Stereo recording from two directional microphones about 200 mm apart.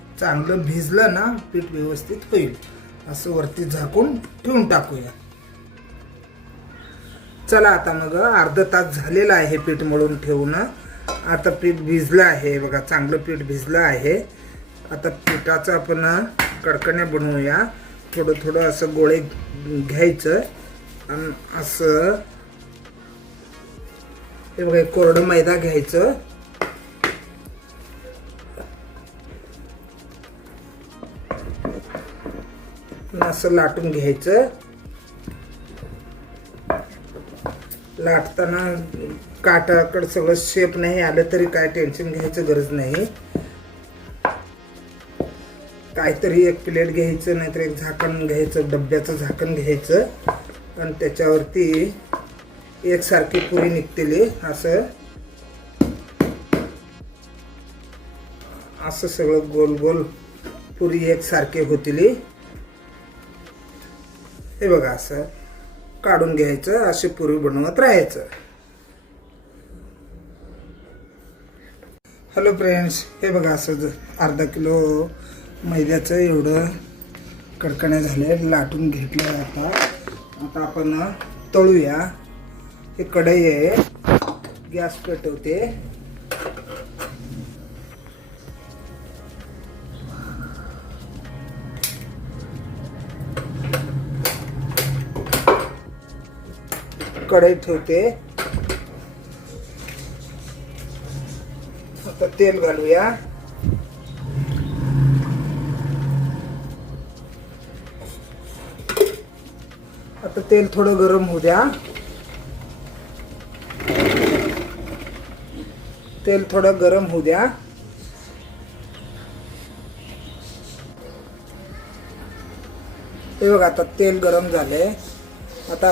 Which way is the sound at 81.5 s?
65° left (ahead or behind).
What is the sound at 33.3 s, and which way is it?
Speech, 50° left (ahead or behind).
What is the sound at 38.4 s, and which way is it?
Speech, 55° left (ahead or behind).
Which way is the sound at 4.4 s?
65° left (ahead or behind).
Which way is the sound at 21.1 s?
55° left (ahead or behind).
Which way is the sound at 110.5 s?
20° left (ahead or behind).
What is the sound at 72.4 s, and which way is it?
Speech, 65° left (ahead or behind).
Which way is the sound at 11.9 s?
60° left (ahead or behind).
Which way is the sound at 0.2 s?
65° left (ahead or behind).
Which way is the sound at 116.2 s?
20° left (ahead or behind).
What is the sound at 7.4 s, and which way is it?
Speech, 60° left (ahead or behind).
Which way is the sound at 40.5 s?
65° left (ahead or behind).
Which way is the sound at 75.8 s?
55° left (ahead or behind).